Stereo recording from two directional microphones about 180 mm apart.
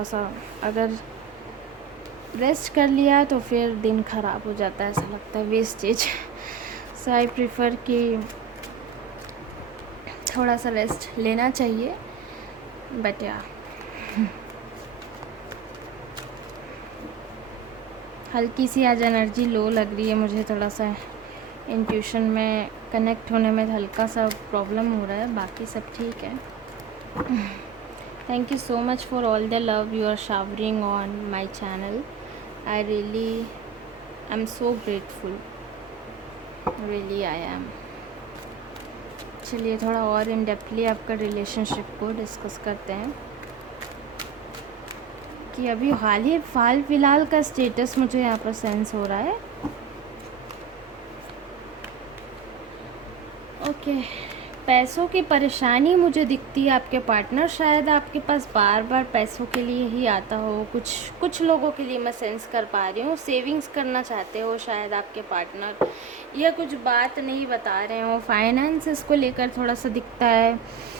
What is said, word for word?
सा अगर रेस्ट कर लिया तो फिर दिन ख़राब हो जाता है, ऐसा लगता है वेस्टेज। सो आई प्रिफ़र कि थोड़ा सा रेस्ट लेना चाहिए, बट या हल्की सी आज एनर्जी लो लग रही है मुझे, थोड़ा सा इंट्यूशन में कनेक्ट होने में हल्का सा प्रॉब्लम हो रहा है, बाकी सब ठीक है। Thank you so much for all the love you are showering on my channel. I really I am so grateful, really I am. चलिए थोड़ा और इन डेप्थली आपका रिलेशनशिप को डिस्कस करते हैं कि अभी हाल ही हाल फिलहाल का स्टेटस मुझे यहाँ पर सेंस हो रहा है। Okay okay. पैसों की परेशानी मुझे दिखती है आपके पार्टनर शायद आपके पास बार बार पैसों के लिए ही आता हो। कुछ कुछ लोगों के लिए मैं सेंस कर पा रही हूँ, सेविंग्स करना चाहते हो शायद आपके पार्टनर, या कुछ बात नहीं बता रहे हो, फाइनेंसेस को लेकर थोड़ा सा दिखता है।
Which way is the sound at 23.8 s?
50° right (ahead or behind).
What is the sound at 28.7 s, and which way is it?
Speech, 35° right (ahead or behind).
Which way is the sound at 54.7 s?
35° right (ahead or behind).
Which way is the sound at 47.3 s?
45° right (ahead or behind).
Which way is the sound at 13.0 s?
55° right (ahead or behind).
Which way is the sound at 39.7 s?
50° right (ahead or behind).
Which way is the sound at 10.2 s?
55° right (ahead or behind).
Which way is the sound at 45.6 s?
45° right (ahead or behind).